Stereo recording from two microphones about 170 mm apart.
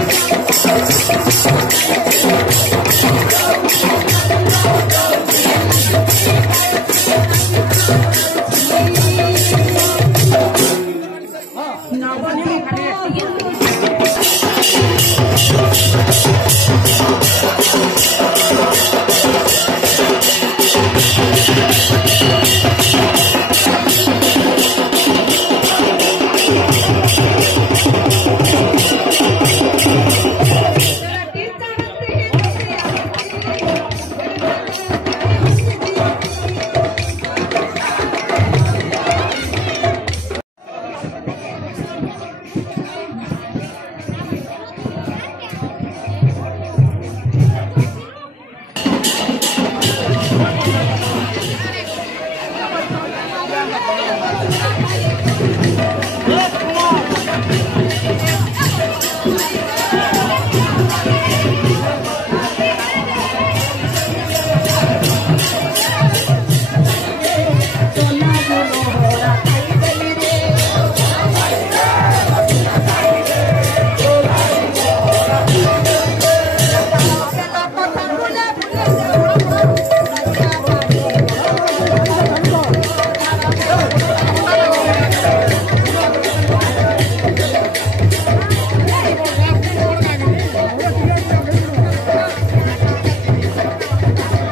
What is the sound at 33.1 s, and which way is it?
Music, 45° right (ahead or behind).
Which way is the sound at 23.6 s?
25° right (ahead or behind).